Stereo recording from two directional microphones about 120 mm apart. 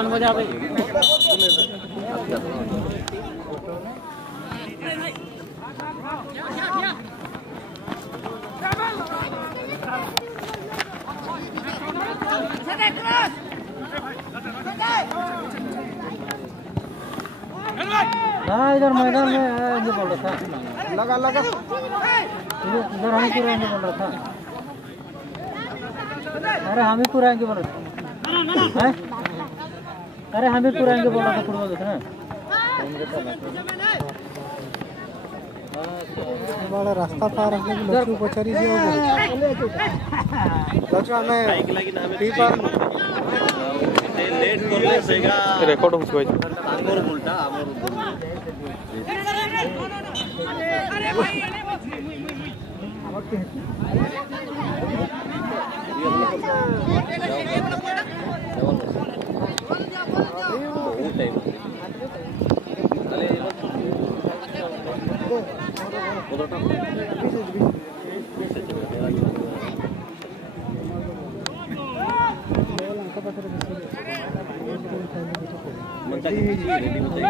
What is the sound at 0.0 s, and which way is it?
Speech, 35° right (ahead or behind).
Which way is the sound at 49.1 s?
Centre (ahead or behind).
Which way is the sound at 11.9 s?
35° left (ahead or behind).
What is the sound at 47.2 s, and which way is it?
Speech, 35° left (ahead or behind).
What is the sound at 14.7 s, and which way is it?
Speech, 25° left (ahead or behind).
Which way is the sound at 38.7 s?
40° left (ahead or behind).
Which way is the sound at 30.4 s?
20° right (ahead or behind).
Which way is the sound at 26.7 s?
35° right (ahead or behind).